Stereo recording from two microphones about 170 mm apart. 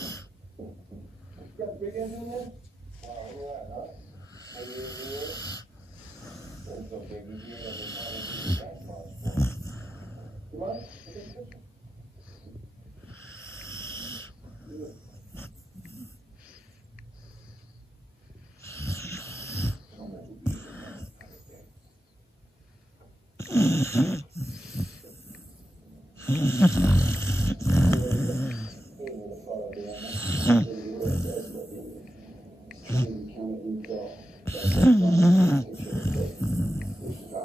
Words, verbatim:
Got videos in there? Oh, yeah, huh? I didn't do it. It's okay, we do it every time we do that part. You want? Take a picture. Do it.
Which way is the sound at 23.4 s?
15° left (ahead or behind).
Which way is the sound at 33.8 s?
5° right (ahead or behind).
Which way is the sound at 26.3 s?
15° left (ahead or behind).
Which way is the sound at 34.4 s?
15° left (ahead or behind).